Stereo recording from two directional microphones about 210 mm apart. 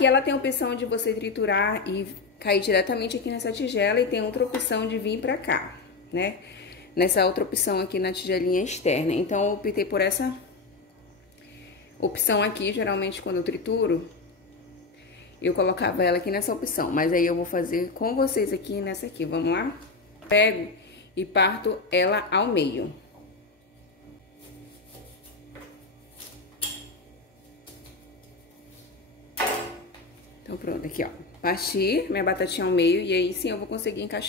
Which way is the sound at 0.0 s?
55° left (ahead or behind).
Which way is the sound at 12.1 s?
55° left (ahead or behind).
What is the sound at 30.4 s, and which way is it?
Speech, 45° left (ahead or behind).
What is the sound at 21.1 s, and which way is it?
A woman's voice, 55° left (ahead or behind).